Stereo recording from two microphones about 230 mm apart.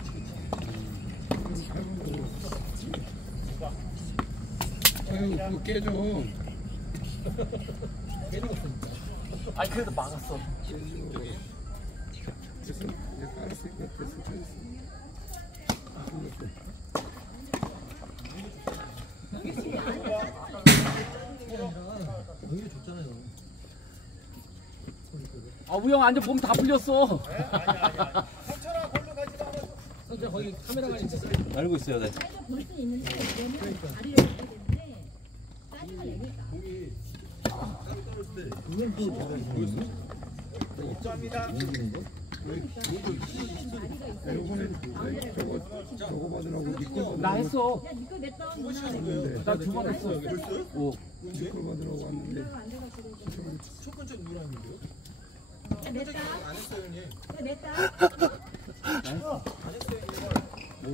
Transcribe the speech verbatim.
아유, 그거 깨져. 깨는 거 진짜. 아니, 그래도 막았어. 됐어. 이제 깔았으니까 됐어. 됐어. 아, 여기 줬잖아요. 아, 우영 완전 몸 다 풀렸어. 네? 아니, 아니, 성철아, 걸로 가지도 않았어. 성철아, 거기 카메라가 있었어요. 알고 있어야 돼. 볼 수 있는데, 그러니까. 다리를 해야 되는데, 사이즈가 예니까. 공이 따로 떨어질 때, 우영 또 보였어. 감사합니다. 저거 받으라고 니꺼 나 했어. 야, 니꺼 냈다. 나 두 번 했어. 벌써요? 오. 니꺼 받으라고 왔는데. 첫 번째 누구라는데요? 냈다. 안 했어요, 형님. 냈다. 안 했어요, 형님.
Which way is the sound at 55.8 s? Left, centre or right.
Left.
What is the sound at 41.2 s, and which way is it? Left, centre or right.
Speech, centre.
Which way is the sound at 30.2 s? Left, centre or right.
Left.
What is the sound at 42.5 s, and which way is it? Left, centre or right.
Speech, left.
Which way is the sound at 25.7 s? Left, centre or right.
Left.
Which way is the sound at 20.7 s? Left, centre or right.
Right.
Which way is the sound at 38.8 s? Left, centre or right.
Left.